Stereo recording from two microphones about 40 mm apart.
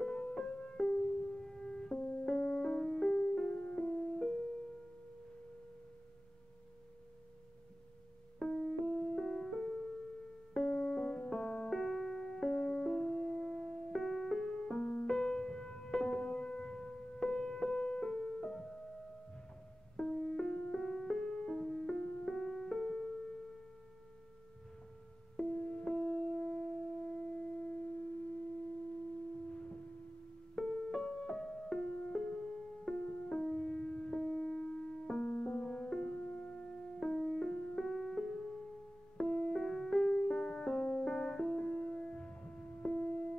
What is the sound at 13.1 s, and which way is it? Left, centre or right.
Music, centre.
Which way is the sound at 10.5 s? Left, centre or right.
Left.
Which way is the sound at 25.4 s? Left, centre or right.
Left.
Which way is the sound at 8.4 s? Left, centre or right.
Centre.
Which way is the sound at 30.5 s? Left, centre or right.
Centre.